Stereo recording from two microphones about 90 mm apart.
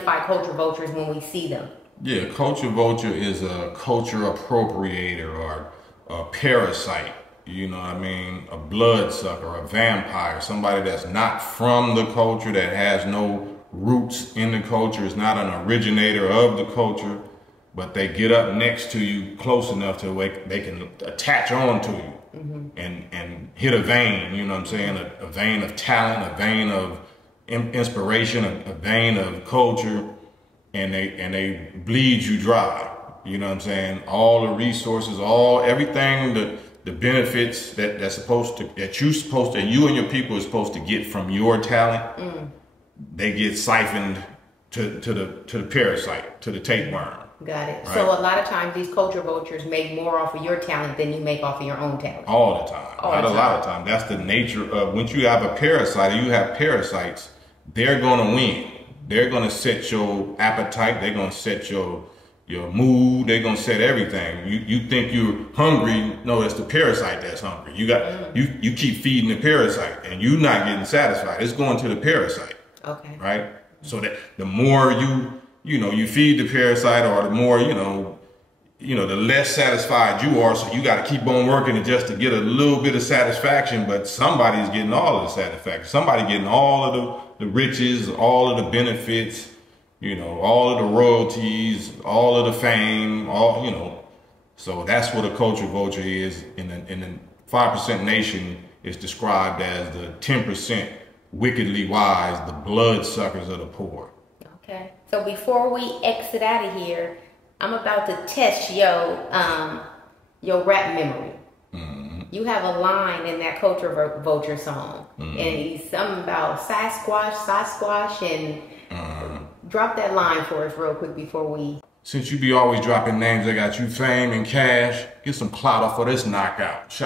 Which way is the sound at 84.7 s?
Centre (ahead or behind).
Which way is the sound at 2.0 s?
Centre (ahead or behind).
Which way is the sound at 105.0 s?
15° left (ahead or behind).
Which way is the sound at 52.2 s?
Centre (ahead or behind).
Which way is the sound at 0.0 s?
15° left (ahead or behind).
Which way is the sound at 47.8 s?
15° left (ahead or behind).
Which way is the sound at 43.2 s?
Centre (ahead or behind).